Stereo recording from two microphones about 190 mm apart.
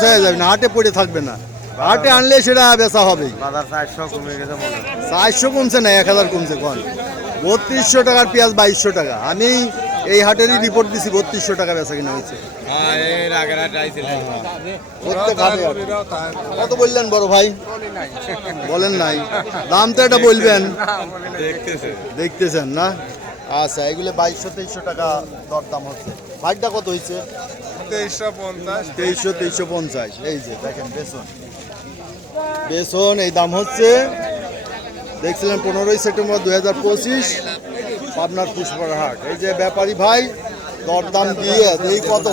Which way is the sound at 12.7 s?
65° left (ahead or behind).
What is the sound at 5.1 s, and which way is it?
A man's voice, 15° left (ahead or behind).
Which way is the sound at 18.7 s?
20° left (ahead or behind).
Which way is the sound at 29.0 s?
15° left (ahead or behind).